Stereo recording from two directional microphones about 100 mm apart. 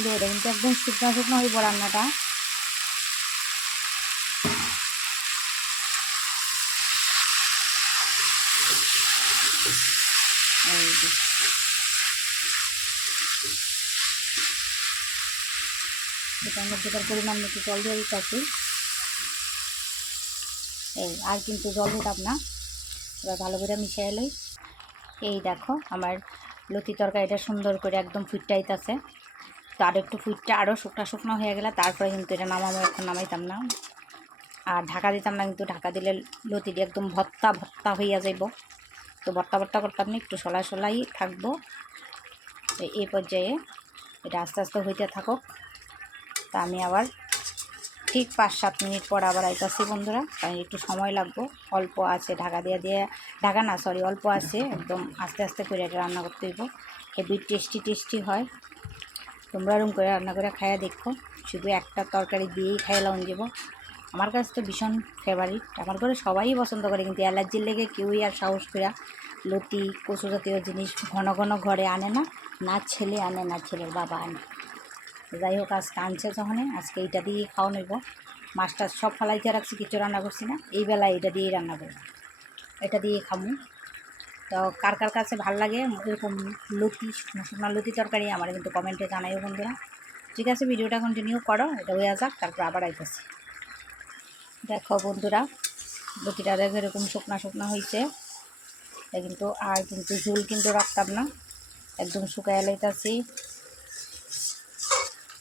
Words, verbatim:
এটা কিন্তু একদম শুকনো শুকনো হইব রান্নাটা। এটার মধ্যে তার পরিমাণ মতো জল দিয়ে দিতেছি। এই আর কিন্তু জল দিতাম না, এবার ভালো করে মিশিয়ে এলেই। এই দেখো আমার লতি তরকারিটা সুন্দর করে একদম ফুটটাইতেছে। তো আরও একটু ফুটটা আরও শুকনা শুকনো হয়ে গেলে তারপরে কিন্তু এটা নামাবো, এখন নামাইতাম না আর ঢাকা দিতাম না, কিন্তু ঢাকা দিলে লতি দিয়ে একদম ভর্তা ভর্তা হইয়া যাইব। তো ভর্তা ভর্তা করতাম না, একটু সলাই সলাই থাকবো। এই পর্যায়ে এটা আস্তে আস্তে হইতে থাকুক। তা আমি আবার ঠিক পাঁচ সাত মিনিট পর আবার আইতাছি বন্ধুরা, কারণ একটু সময় লাগবো। অল্প আছে ঢাকা দিয়ে দিয়ে ঢাকা না সরি অল্প আছে, একদম আস্তে আস্তে করে এটা রান্না করতে হইব। হেভি টেস্টি টেস্টি হয়। তোমরা এরকম করে রান্না করে খাইয়া দেখো, শুধু একটা তরকারি দিয়েই খাইয়া লাউন যাব। আমার কাছে তো ভীষণ ফেভারিট, আমার ঘরে সবাই পছন্দ করে, কিন্তু অ্যালার্জির লেগে কেউই আর সাহস করে লতি কচু জাতীয় জিনিস ঘন ঘন ঘরে আনে না, না ছেলে আনে না ছেলের বাবা আনে। যাই হোক আজকে আনছে যখন আজকে এইটা দিয়েই খাওয়া নেব। মাছটা সব ফালাইতে রাখছি, কিছু রান্না করছি না, এই বেলায় এটা দিয়েই রান্না করব, এটা দিয়ে খামু। তো কার কার কাছে ভালো লাগে এরকম লতি শুকনো লতি তরকারি আমার কিন্তু কমেন্টে জানাইও বন্ধুরা। ঠিক আছে, ভিডিওটা কন্টিনিউ করো, এটা হয়ে যাক, তারপর আবার আইতেছি। দেখো বন্ধুরা লতিটা দেখো এরকম শুকনা শুকনা হয়েছে। এটা কিন্তু আর কিন্তু ঝুল কিন্তু রাখতাম না, একদম শুকাইয়া লাইতেছি।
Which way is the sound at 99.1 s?
5° left (ahead or behind).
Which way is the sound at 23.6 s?
15° left (ahead or behind).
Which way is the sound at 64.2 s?
25° left (ahead or behind).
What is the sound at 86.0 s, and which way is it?
Speech, 20° right (ahead or behind).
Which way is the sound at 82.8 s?
25° left (ahead or behind).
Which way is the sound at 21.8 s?
45° left (ahead or behind).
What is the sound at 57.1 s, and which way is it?
Speech, 25° left (ahead or behind).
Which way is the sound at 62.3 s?
30° left (ahead or behind).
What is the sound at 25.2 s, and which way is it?
Speech, 15° left (ahead or behind).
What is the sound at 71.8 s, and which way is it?
Speech, 30° left (ahead or behind).